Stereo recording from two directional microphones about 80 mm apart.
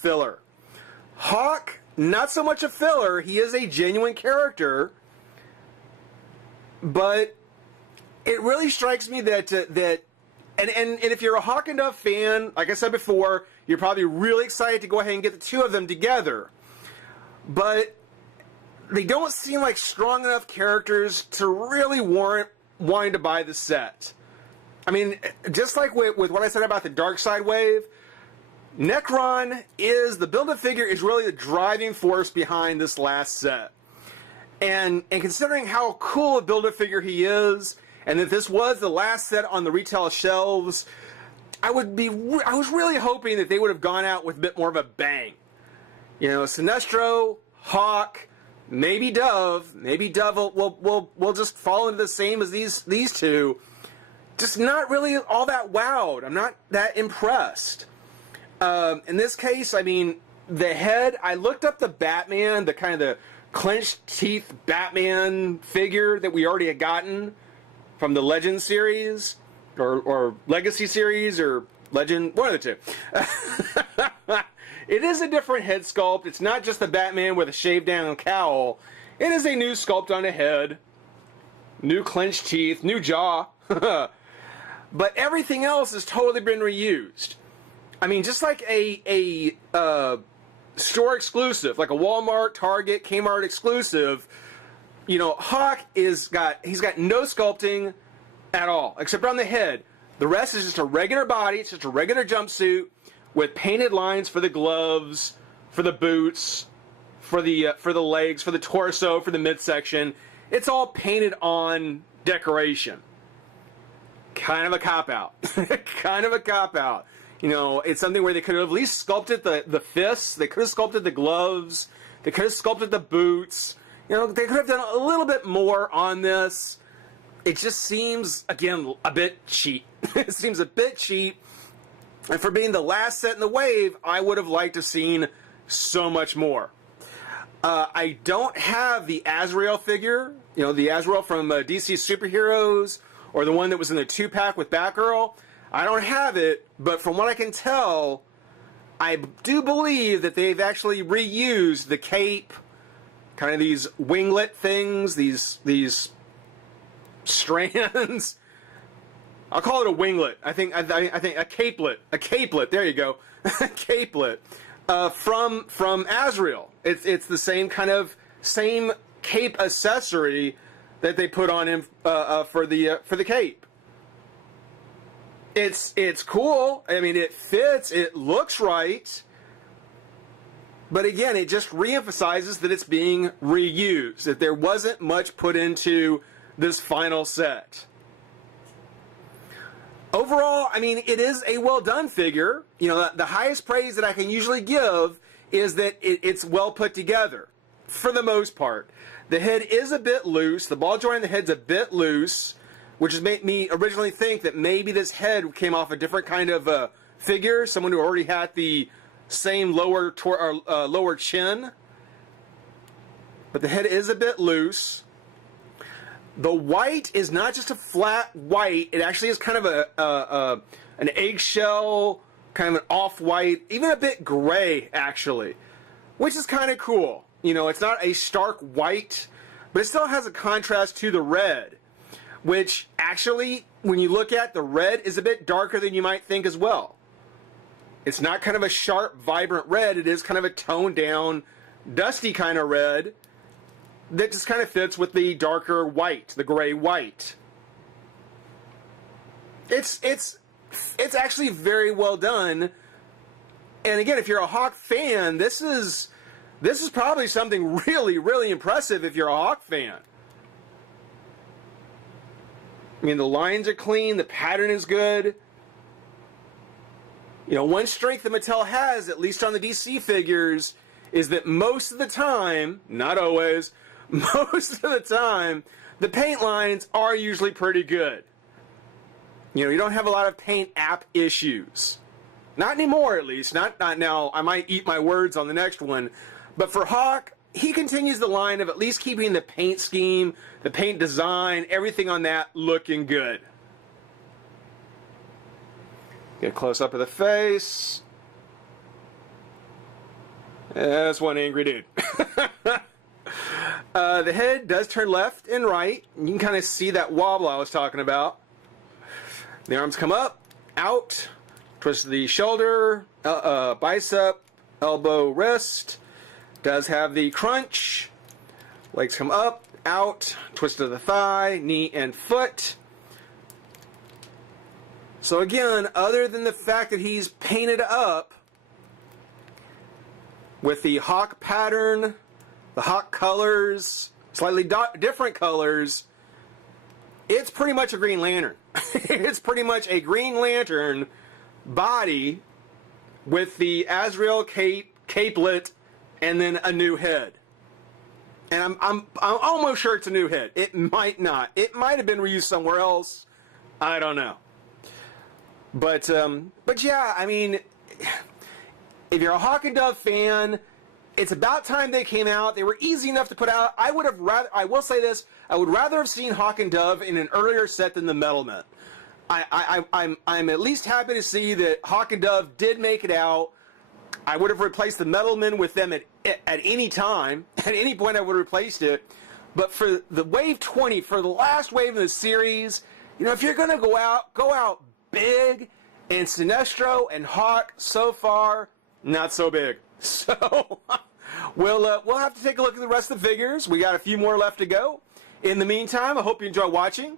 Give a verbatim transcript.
filler. Hawk, not so much a filler. He is a genuine character, but it really strikes me that uh, that and, and and if you're a Hawk and Dove fan, like I said before, you're probably really excited to go ahead and get the two of them together. But they don't seem like strong enough characters to really warrant wanting to buy the set. I mean, just like with, with what I said about the Darkseid wave, Necron is, the Build-A-Figure is really the driving force behind this last set. And, and considering how cool a Build-A-Figure he is, and that this was the last set on the retail shelves, I would be, I was really hoping that they would have gone out with a bit more of a bang. You know, Sinestro, Hawk, maybe Dove, maybe Dove will, will, will, will just fall into the same as these, these two. Just not really all that wowed. I'm not that impressed. Um, in this case, I mean, the head, I looked up the Batman, the kind of the clenched teeth Batman figure that we already had gotten from the Legend series, or, or Legacy series, or Legend, one of the two. It is a different head sculpt. It's not just the Batman with a shaved down cowl. It is a new sculpt on the head. New clenched teeth, new jaw. But everything else has totally been reused. I mean, just like a, a uh, store exclusive, like a Walmart, Target, Kmart exclusive, you know, Hawk is got, he's got no sculpting at all, except on the head. The rest is just a regular body, it's just a regular jumpsuit with painted lines for the gloves, for the boots, for the, uh, for the legs, for the torso, for the midsection. It's all painted on decoration. Kind of a cop-out. kind of a cop-out. You know, it's something where they could have at least sculpted the, the fists, they could have sculpted the gloves, they could have sculpted the boots. You know, they could have done a little bit more on this. It just seems, again, a bit cheap. It seems a bit cheap. And for being the last set in the wave, I would have liked to have seen so much more. Uh, I don't have the Azrael figure, you know, the Azrael from uh, D C Superheroes, or the one that was in the two-pack with Batgirl. I don't have it, but from what I can tell, I do believe that they've actually reused the cape, kind of these winglet things, these these strands. I'll call it a winglet. I think I, I think a capelet, a capelet. There you go, a capelet uh, from from Azrael. It's it's the same kind of same cape accessory that they put on him uh, uh, for the uh, for the cape. It's it's cool. I mean, it fits. It looks right. But again, it just reemphasizes that it's being reused. That there wasn't much put into this final set. Overall, I mean, it is a well done figure. You know, the, the highest praise that I can usually give is that it, it's well put together, for the most part. The head is a bit loose. The ball joint in the head's a bit loose, which has made me originally think that maybe this head came off a different kind of uh, figure, someone who already had the same lower tor or, uh, lower chin. But the head is a bit loose. The white is not just a flat white. It actually is kind of a, a, a an eggshell, kind of an off-white, even a bit gray, actually, which is kind of cool. You know, it's not a stark white, but it still has a contrast to the red, which actually, when you look at the red, is a bit darker than you might think as well. It's not kind of a sharp, vibrant red. It is kind of a toned down, dusty kind of red that just kind of fits with the darker white, the gray white. It's it's it's actually very well done. And again, if you're a Hawk fan, this is this is probably something really, really impressive if you're a Hawk fan. I mean, the lines are clean, the pattern is good. You know, one strength that Mattel has, at least on the D C figures, is that most of the time, not always, most of the time, the paint lines are usually pretty good. You know, you don't have a lot of paint app issues. Not anymore, at least. Not, not now. I might eat my words on the next one. But for Hawk, he continues the line of at least keeping the paint scheme, the paint design, everything on that looking good. Get a close-up of the face. That's one angry dude. uh, the head does turn left and right. You can kind of see that wobble I was talking about. The arms come up, out, twist the shoulder, uh, uh, bicep, elbow, wrist. Does have the crunch. Legs come up, out, twist of the thigh, knee and foot. So again, other than the fact that he's painted up with the Hawk pattern, the Hawk colors, slightly different colors, it's pretty much a Green Lantern. It's pretty much a Green Lantern body with the Azrael cape, capelet, and then a new head. And I'm, I'm, I'm almost sure it's a new head. It might not. It might have been reused somewhere else. I don't know. But, um, but yeah, I mean, if you're a Hawk and Dove fan, it's about time they came out. They were easy enough to put out. I would have rather, I will say this, I would rather have seen Hawk and Dove in an earlier set than the Metal Men. I, I, I, I'm, I'm at least happy to see that Hawk and Dove did make it out. I would have replaced the Metal Men with them at, at any time. At any point I would have replaced it. But for the Wave twenty, for the last wave of the series, you know, if you're going to go out, go out big. And Sinestro and Hawk, so far, not so big. So, we'll, uh, we'll have to take a look at the rest of the figures. We got a few more left to go. In the meantime, I hope you enjoy watching.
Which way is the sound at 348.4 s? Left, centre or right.
Right.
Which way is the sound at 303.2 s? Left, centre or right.
Right.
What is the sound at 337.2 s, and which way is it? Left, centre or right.
Speech, right.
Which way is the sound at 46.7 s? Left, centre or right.
Right.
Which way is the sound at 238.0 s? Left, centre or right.
Right.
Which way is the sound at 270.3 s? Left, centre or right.
Right.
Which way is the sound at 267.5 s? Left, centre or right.
Right.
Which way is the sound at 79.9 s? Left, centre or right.
Centre.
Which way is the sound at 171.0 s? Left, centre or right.
Right.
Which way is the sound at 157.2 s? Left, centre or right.
Right.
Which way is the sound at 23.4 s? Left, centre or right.
Right.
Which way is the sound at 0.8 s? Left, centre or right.
Right.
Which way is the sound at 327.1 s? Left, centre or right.
Right.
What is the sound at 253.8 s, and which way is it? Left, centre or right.
A woman's voice, right.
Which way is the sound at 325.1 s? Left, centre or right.
Right.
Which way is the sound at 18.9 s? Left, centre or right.
Right.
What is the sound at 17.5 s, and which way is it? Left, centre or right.
Speech, right.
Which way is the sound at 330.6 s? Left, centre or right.
Right.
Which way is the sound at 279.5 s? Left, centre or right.
Right.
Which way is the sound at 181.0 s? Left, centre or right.
Right.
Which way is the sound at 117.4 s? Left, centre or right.
Right.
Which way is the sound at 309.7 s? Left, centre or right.
Right.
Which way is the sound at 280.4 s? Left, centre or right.
Right.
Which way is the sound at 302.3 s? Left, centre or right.
Right.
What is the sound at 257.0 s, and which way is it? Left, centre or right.
Speech, right.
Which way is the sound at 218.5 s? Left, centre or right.
Right.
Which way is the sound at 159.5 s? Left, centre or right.
Right.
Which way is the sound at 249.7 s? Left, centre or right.
Right.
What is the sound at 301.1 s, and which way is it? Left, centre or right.
Speech, centre.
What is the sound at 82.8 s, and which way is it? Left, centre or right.
Speech, centre.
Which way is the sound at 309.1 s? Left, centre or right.
Right.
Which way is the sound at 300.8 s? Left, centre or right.
Centre.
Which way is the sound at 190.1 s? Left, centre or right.
Right.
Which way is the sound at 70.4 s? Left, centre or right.
Right.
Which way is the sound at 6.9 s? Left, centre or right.
Right.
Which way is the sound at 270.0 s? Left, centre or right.
Right.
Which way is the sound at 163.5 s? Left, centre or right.
Right.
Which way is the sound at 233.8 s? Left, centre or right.
Right.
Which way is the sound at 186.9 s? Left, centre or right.
Right.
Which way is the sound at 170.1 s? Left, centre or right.
Right.